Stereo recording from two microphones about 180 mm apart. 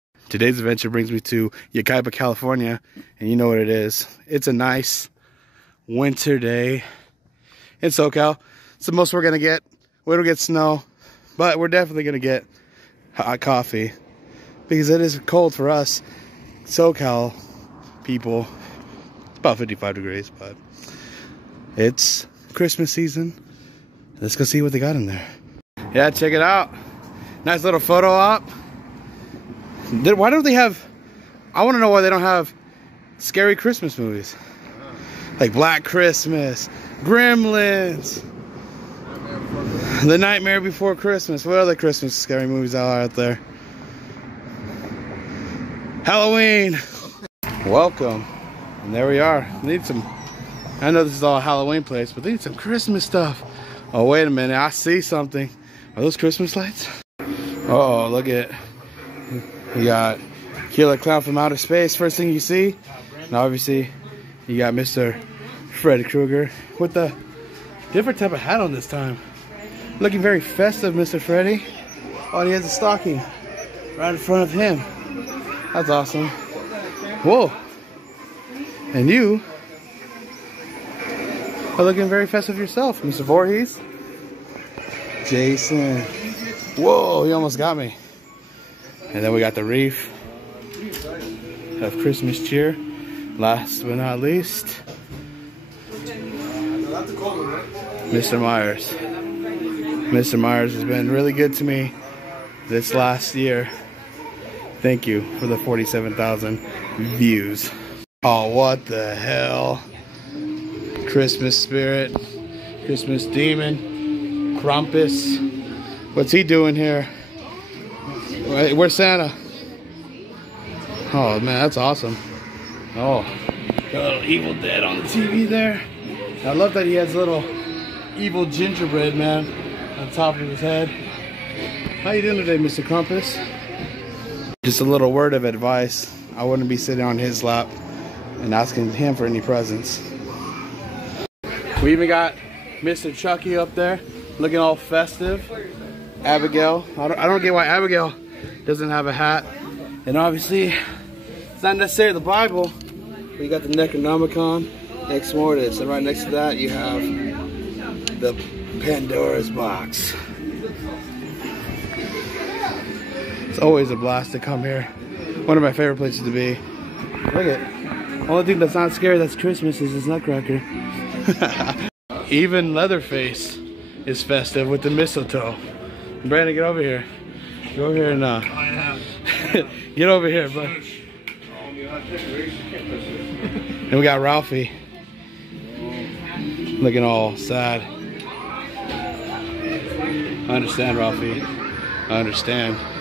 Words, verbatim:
Today's adventure brings me to Yucaipa, California, and you know what it is. It's a nice winter day in SoCal. It's the most we're gonna get. We don't get snow, but we're definitely gonna get hot coffee because it is cold for us SoCal people. It's about fifty-five degrees, but it's Christmas season. Let's go see what they got in there. Yeah, check it out. Nice little photo op. Why don't they have, I want to know why they don't have scary Christmas movies. Like Black Christmas, Gremlins, The Nightmare Before Christmas. What other Christmas scary movies are out there? Halloween. Welcome. And there we are. They need some, I know this is all a Halloween place, but they need some Christmas stuff. Oh, wait a minute. I see something. Are those Christmas lights? Uh oh, look at it. You got Killer Clown from Outer Space, first thing you see. And obviously, you got Mister Freddy Krueger with a different type of hat on this time. Looking very festive, Mister Freddy. Oh, and he has a stocking right in front of him. That's awesome. Whoa. And you are looking very festive yourself, Mister Voorhees. Jason. Whoa, he almost got me. And then we got the Reef of Christmas cheer. Last but not least, Mister Myers. Mister Myers has been really good to me this last year. Thank you for the forty-seven thousand views. Oh, what the hell? Christmas spirit, Christmas demon, Krampus. What's he doing here? Where's Santa? Oh man, that's awesome. Oh, got a little Evil Dead on the T V there. I love that he has a little evil gingerbread man on top of his head. How you doing today, Mister Krampus? Just a little word of advice. I wouldn't be sitting on his lap and asking him for any presents. We even got Mister Chucky up there, looking all festive. Abigail. I don't, I don't get why Abigail doesn't have a hat. And obviously, it's not necessarily the Bible, but you got the Necronomicon, Ex Mortis, and right next to that you have the Pandora's box. It's always a blast to come here. One of my favorite places to be. Look at it. Only thing that's not scary that's Christmas is this Nutcracker. Even Leatherface is festive with the mistletoe. Brandon, get over here. Go over here and uh get over here, bud. And we got Ralphie looking all sad. I understand, Ralphie. I understand.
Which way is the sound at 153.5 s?
5° left (ahead or behind).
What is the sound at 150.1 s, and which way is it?
Speech, 10° left (ahead or behind).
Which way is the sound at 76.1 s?
Centre (ahead or behind).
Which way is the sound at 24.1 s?
30° left (ahead or behind).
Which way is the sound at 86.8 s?
15° left (ahead or behind).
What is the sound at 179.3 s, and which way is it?
Music, 15° left (ahead or behind).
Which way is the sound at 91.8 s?
Centre (ahead or behind).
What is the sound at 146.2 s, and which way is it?
Speech, 15° left (ahead or behind).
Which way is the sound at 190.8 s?
Centre (ahead or behind).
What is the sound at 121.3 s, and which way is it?
Speech, 15° left (ahead or behind).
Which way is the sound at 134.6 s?
5° left (ahead or behind).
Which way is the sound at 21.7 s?
20° left (ahead or behind).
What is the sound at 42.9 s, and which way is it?
A man's voice, 10° left (ahead or behind).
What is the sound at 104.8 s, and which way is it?
Speech, centre (ahead or behind).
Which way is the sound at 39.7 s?
10° left (ahead or behind).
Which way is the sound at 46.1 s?
10° left (ahead or behind).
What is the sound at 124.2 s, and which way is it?
Speech, 35° left (ahead or behind).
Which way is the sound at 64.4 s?
5° left (ahead or behind).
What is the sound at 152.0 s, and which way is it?
Speech, 5° right (ahead or behind).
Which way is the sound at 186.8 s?
15° left (ahead or behind).